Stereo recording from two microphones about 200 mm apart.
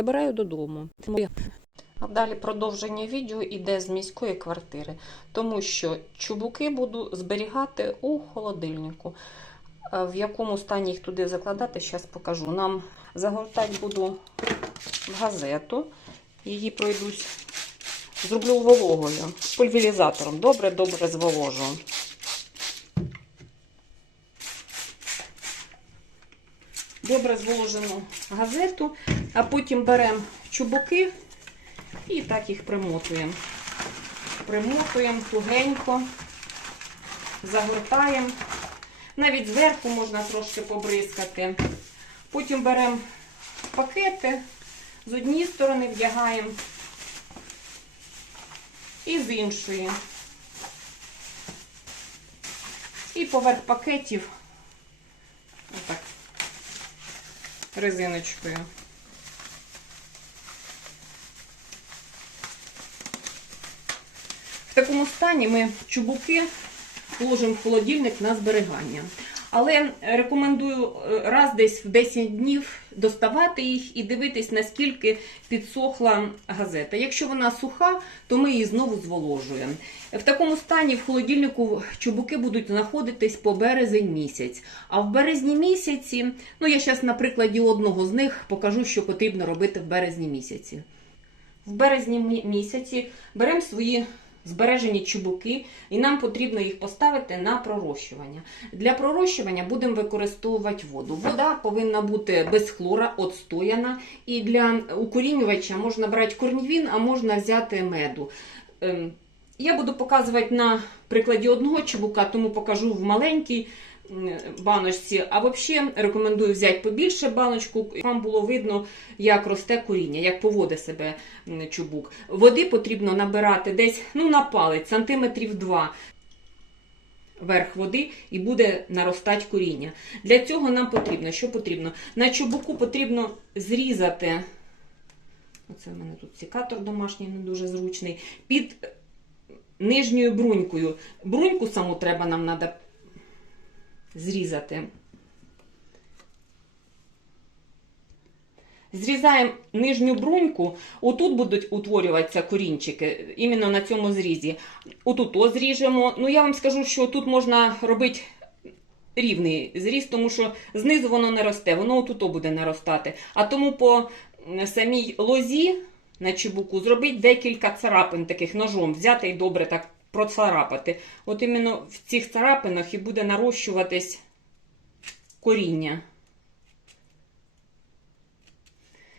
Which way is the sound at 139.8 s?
55° right (ahead or behind).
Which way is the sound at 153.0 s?
45° right (ahead or behind).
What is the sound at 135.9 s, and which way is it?
Speech, 50° right (ahead or behind).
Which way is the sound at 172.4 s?
35° right (ahead or behind).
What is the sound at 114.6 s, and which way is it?
A woman's voice, 55° right (ahead or behind).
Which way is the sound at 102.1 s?
55° right (ahead or behind).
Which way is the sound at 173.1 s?
50° right (ahead or behind).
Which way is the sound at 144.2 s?
50° right (ahead or behind).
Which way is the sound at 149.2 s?
45° right (ahead or behind).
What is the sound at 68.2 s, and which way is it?
Speech, 50° right (ahead or behind).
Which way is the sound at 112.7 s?
55° right (ahead or behind).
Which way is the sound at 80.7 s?
55° right (ahead or behind).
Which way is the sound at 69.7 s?
55° right (ahead or behind).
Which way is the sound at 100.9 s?
40° right (ahead or behind).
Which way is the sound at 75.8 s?
55° right (ahead or behind).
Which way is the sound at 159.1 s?
50° right (ahead or behind).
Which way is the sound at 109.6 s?
55° right (ahead or behind).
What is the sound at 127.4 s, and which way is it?
A woman's voice, 55° right (ahead or behind).